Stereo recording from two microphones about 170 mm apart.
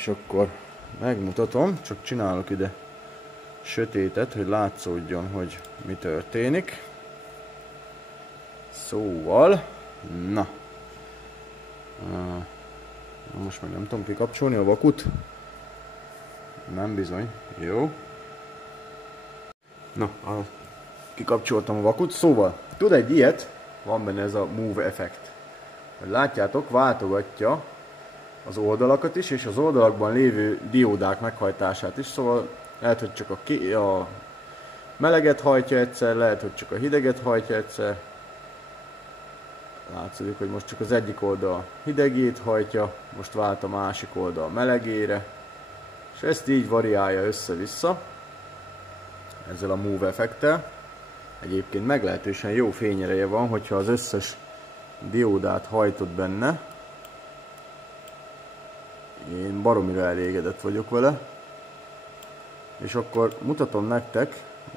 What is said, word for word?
És akkor megmutatom, csak csinálok ide sötétet, hogy látszódjon, hogy mi történik. Szóval, na. Most meg nem tudom kikapcsolni a vakut. Nem bizony. Jó. Na, a, kikapcsoltam a vakut. Szóval, tud egy ilyet, van benne ez a move effekt. Hogy látjátok, váltogatja az oldalakat is, és az oldalakban lévő diódák meghajtását is. Szóval lehet, hogy csak a, ki, a meleget hajtja egyszer, lehet, hogy csak a hideget hajtja egyszer. Látszik, hogy most csak az egyik oldal hidegét hajtja, most vált a másik oldal melegére. És ezt így variálja össze-vissza ezzel a move effekttel. Egyébként meglehetősen jó fényereje van, hogyha az összes diódát hajtott benne. Én baromira elégedett vagyok vele. És akkor mutatom nektek,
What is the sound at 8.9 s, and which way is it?
Speech, 10° left (ahead or behind).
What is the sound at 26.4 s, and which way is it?
A man's voice, 15° left (ahead or behind).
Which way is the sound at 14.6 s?
80° left.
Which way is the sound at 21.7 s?
Centre (ahead or behind).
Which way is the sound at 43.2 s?
20° left (ahead or behind).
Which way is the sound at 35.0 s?
30° left (ahead or behind).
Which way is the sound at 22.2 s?
20° left (ahead or behind).